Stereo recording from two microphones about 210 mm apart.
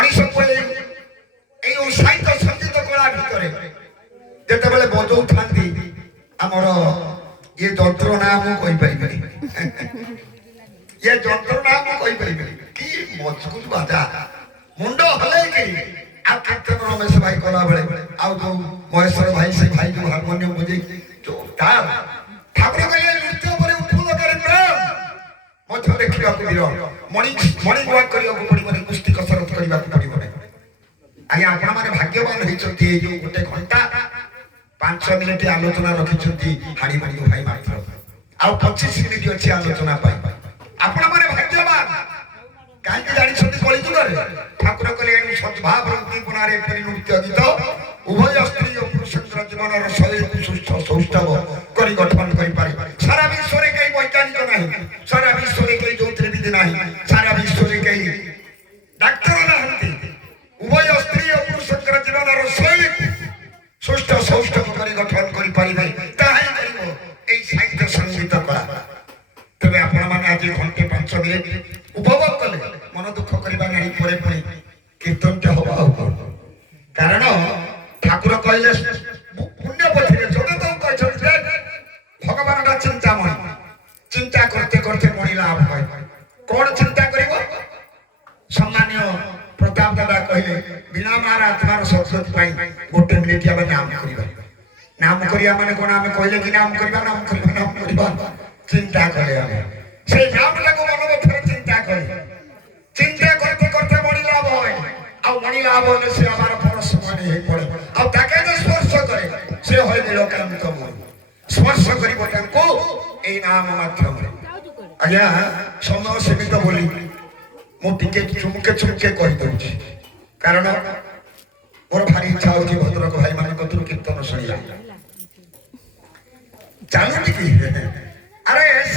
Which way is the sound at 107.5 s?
50° right (ahead or behind).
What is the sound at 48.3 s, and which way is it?
Speech, 65° right (ahead or behind).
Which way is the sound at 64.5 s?
65° right (ahead or behind).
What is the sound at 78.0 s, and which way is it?
Music, 50° right (ahead or behind).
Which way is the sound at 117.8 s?
50° right (ahead or behind).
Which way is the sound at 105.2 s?
50° right (ahead or behind).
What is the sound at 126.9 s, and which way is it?
A man's voice, 50° right (ahead or behind).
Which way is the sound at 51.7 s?
70° right (ahead or behind).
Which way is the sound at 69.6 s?
70° right (ahead or behind).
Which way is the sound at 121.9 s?
50° right (ahead or behind).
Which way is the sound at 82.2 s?
50° right (ahead or behind).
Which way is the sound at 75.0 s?
55° right (ahead or behind).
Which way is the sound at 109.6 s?
50° right (ahead or behind).